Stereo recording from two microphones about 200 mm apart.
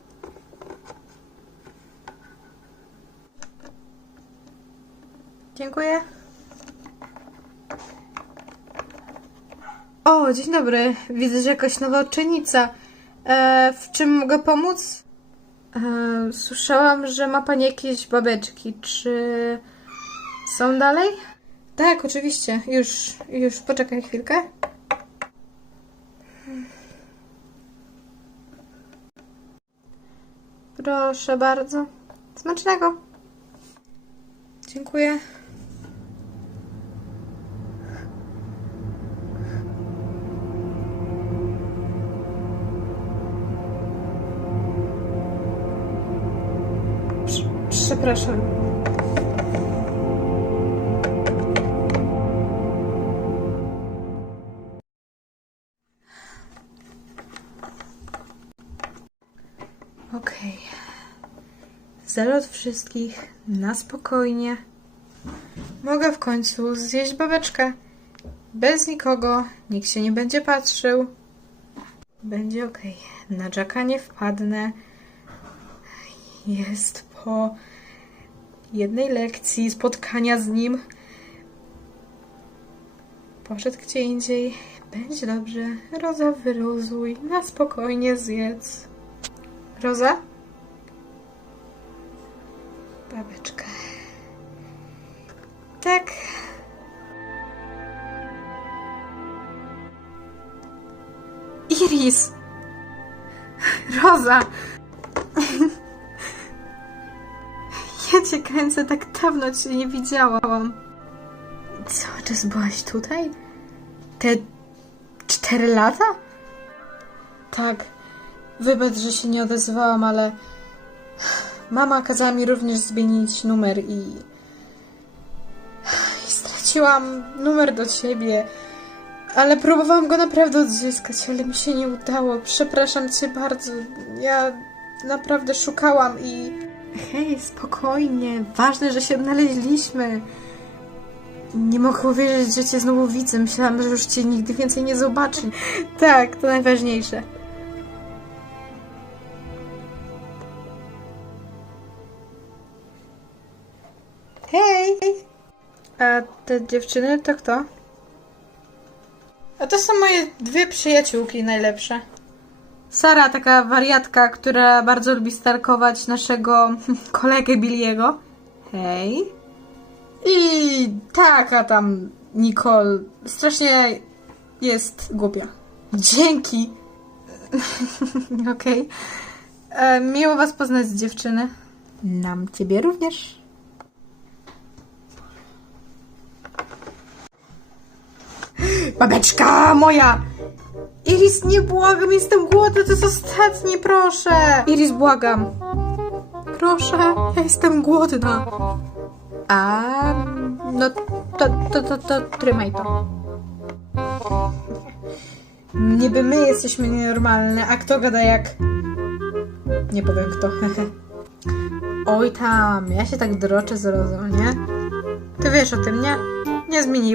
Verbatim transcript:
Dziękuję. O, dzień dobry. Widzę, że jakaś nowa uczennica. E, w czym mogę pomóc? E, słyszałam, że ma pani jakieś babeczki. Czy są dalej? Tak, oczywiście. Już, już poczekaj chwilkę. Proszę bardzo. Smacznego. Dziękuję. Przepraszam. Okej. Zero od wszystkich, na spokojnie. Mogę w końcu zjeść babeczkę. Bez nikogo, nikt się nie będzie patrzył. Będzie okej. Na Jacka nie wpadnę. Jest po jednej lekcji spotkania z nim. Poszedł gdzie indziej. Będzie dobrze. Roza, wyluzuj. Na spokojnie zjedz. Roza? Babeczka. Tak. Iris! Roza! Ja cię kręcę, tak dawno cię nie widziałam. Cały czas byłaś tutaj? Te cztery lata? Tak. Wybacz, że się nie odezwałam, ale mama kazała mi również zmienić numer i... i straciłam numer do ciebie. Ale próbowałam go naprawdę odzyskać, ale mi się nie udało. Przepraszam cię bardzo. Ja naprawdę szukałam i... Hej, spokojnie. Ważne, że się odnaleźliśmy. Nie mogę uwierzyć, że cię znowu widzę. Myślałam, że już cię nigdy więcej nie zobaczę. Tak, to najważniejsze. Hej! A te dziewczyny to kto? A to są moje dwie przyjaciółki najlepsze. Sara, taka wariatka, która bardzo lubi stalkować naszego kolegę Billiego. Hej. I taka tam Nicole strasznie jest głupia. Dzięki. Okej. Okay. Miło was poznać, dziewczyny. Nam ciebie również. Babeczka moja! Iris, nie błagam, jestem głodny, to jest ostatni, proszę! Iris, błagam. Proszę, ja jestem głodna. A, no to, to, to, to, trzymaj to. Niby my jesteśmy nienormalne, a kto gada jak... Nie powiem kto. Oj tam, ja się tak droczę z Rozą, nie? Ty wiesz o tym, nie? Nie zmieniło.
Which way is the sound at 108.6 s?
10° left (ahead or behind).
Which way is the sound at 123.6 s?
25° left (ahead or behind).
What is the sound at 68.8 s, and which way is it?
Speech, 10° left (ahead or behind).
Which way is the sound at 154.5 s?
40° left (ahead or behind).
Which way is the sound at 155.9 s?
5° left (ahead or behind).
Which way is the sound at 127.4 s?
25° left (ahead or behind).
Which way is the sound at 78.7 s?
5° left (ahead or behind).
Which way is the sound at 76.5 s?
Centre (ahead or behind).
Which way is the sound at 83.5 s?
5° right (ahead or behind).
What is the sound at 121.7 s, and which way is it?
Speech, 20° left (ahead or behind).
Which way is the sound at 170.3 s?
30° left (ahead or behind).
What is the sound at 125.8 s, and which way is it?
Music, 20° left (ahead or behind).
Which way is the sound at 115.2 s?
5° left (ahead or behind).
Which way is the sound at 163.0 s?
20° left (ahead or behind).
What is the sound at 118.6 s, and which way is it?
Speech, 25° left (ahead or behind).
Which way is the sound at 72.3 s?
5° left (ahead or behind).